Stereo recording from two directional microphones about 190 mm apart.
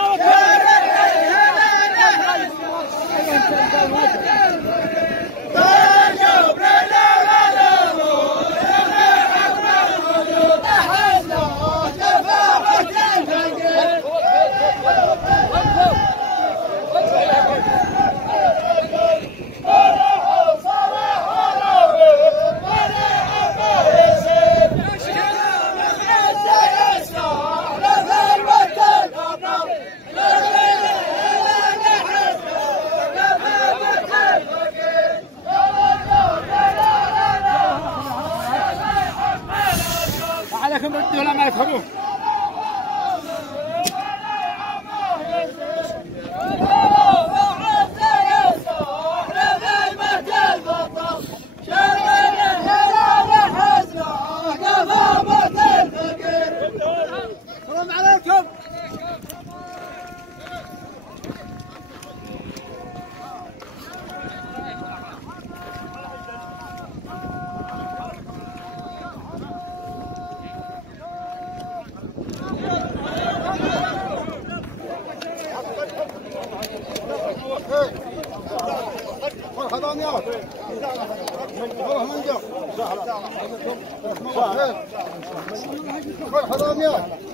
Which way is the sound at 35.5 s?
25° right (ahead or behind).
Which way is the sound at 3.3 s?
55° left (ahead or behind).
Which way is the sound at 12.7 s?
40° right (ahead or behind).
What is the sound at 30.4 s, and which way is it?
Chatter, 30° right (ahead or behind).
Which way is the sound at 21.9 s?
10° left (ahead or behind).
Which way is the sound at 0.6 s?
50° left (ahead or behind).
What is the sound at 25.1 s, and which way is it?
Crowd, 60° left (ahead or behind).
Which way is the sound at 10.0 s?
65° left (ahead or behind).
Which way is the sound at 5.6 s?
40° left (ahead or behind).